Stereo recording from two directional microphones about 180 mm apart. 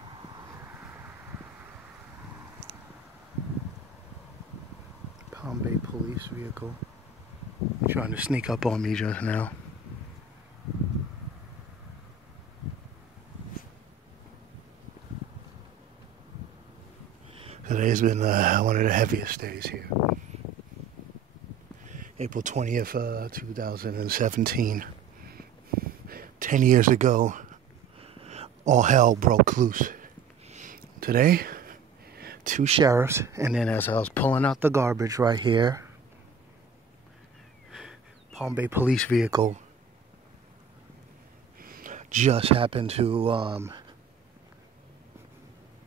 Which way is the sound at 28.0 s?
35° right (ahead or behind).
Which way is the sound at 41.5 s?
55° right (ahead or behind).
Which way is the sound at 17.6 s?
45° right (ahead or behind).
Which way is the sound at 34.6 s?
15° right (ahead or behind).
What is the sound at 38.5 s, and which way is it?
Speech, 10° right (ahead or behind).